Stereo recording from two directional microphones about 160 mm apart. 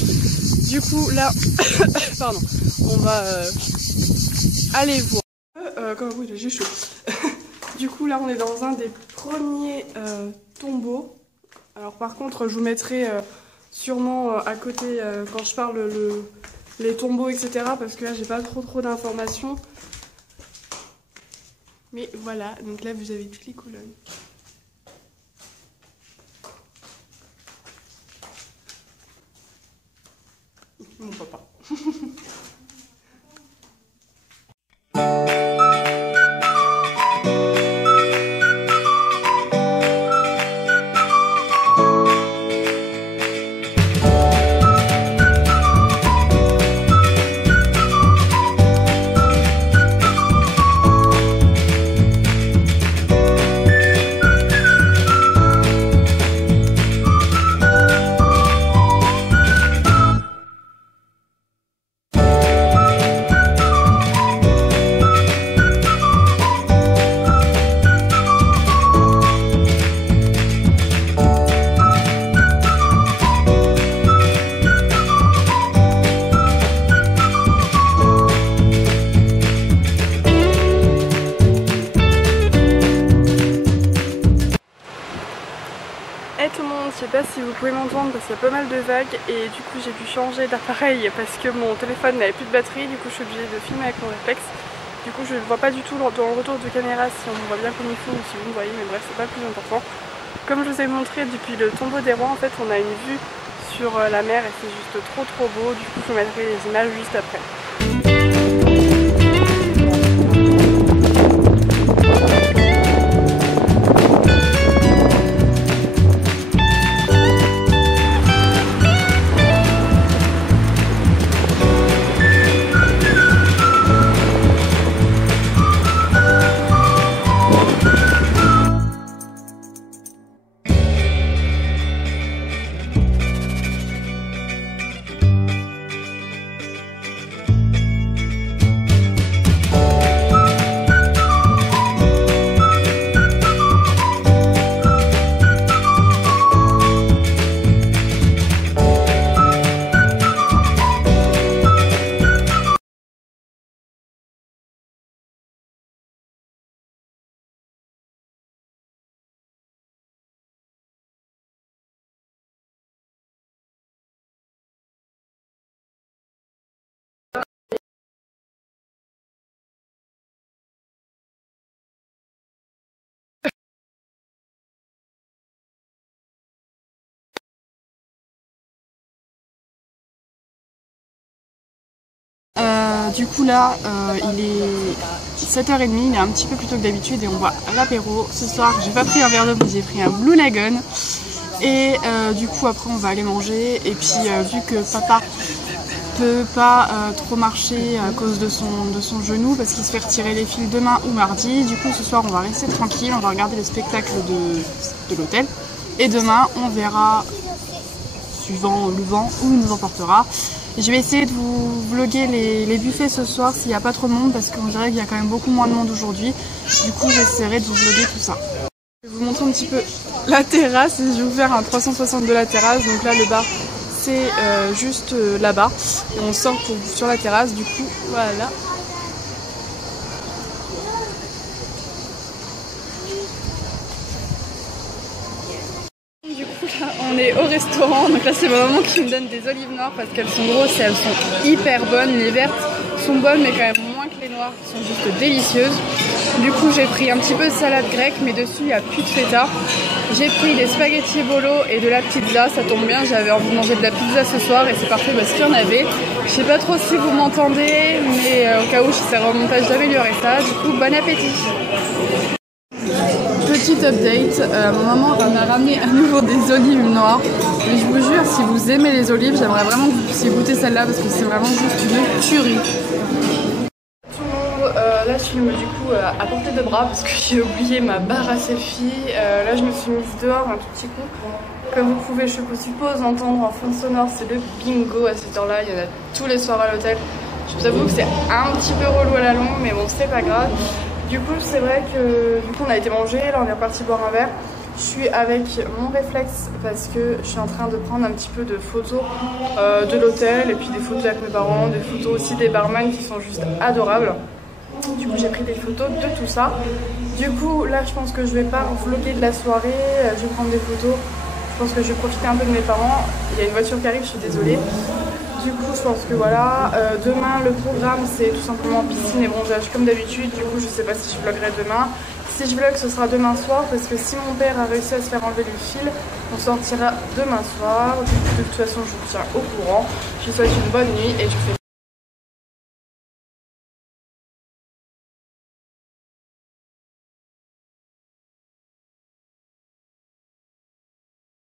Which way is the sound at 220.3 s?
Centre (ahead or behind).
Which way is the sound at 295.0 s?
15° right (ahead or behind).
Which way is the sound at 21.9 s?
Centre (ahead or behind).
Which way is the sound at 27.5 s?
10° right (ahead or behind).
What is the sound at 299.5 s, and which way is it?
Speech, 5° right (ahead or behind).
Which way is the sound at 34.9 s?
Centre (ahead or behind).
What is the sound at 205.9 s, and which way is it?
Speech, 5° right (ahead or behind).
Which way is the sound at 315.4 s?
10° right (ahead or behind).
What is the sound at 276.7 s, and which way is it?
A woman's voice, 5° right (ahead or behind).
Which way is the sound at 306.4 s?
10° right (ahead or behind).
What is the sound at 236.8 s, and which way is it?
Speech, 10° right (ahead or behind).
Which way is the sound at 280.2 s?
10° right (ahead or behind).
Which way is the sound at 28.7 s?
Centre (ahead or behind).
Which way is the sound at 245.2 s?
10° right (ahead or behind).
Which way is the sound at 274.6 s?
15° right (ahead or behind).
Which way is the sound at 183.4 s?
5° right (ahead or behind).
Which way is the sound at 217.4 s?
5° right (ahead or behind).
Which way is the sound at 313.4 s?
10° right (ahead or behind).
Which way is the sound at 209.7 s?
5° right (ahead or behind).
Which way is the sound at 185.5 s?
5° right (ahead or behind).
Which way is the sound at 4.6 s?
Centre (ahead or behind).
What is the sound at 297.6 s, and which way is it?
Speech, 10° right (ahead or behind).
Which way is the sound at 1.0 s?
5° right (ahead or behind).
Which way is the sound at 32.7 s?
30° right (ahead or behind).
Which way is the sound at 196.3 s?
5° right (ahead or behind).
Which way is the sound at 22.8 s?
Centre (ahead or behind).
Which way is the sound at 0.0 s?
Centre (ahead or behind).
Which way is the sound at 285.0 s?
5° right (ahead or behind).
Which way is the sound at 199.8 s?
5° right (ahead or behind).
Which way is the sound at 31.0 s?
Centre (ahead or behind).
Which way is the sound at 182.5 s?
10° right (ahead or behind).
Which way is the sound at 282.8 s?
10° right (ahead or behind).